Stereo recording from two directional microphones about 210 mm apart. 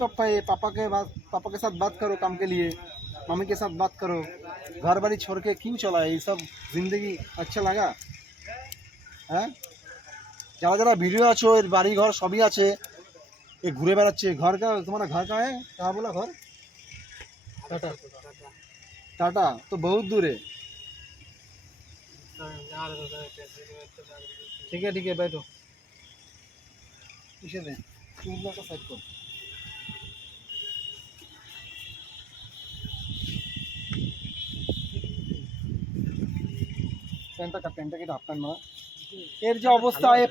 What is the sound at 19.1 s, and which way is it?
Speech, 15° right (ahead or behind).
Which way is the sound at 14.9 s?
10° right (ahead or behind).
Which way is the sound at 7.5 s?
15° right (ahead or behind).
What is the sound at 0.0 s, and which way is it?
A man's voice, 20° right (ahead or behind).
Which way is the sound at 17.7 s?
25° left (ahead or behind).